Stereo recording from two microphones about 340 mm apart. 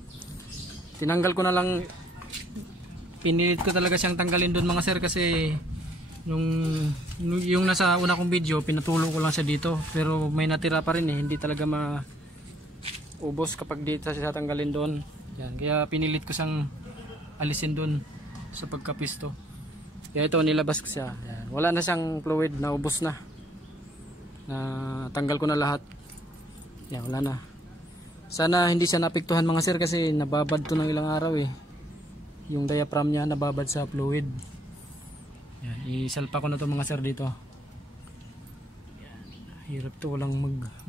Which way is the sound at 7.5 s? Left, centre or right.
Centre.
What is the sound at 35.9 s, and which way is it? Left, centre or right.
Speech, centre.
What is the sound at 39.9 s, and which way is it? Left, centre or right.
Speech, centre.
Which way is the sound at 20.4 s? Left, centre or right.
Centre.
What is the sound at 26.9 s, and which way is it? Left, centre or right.
Speech, centre.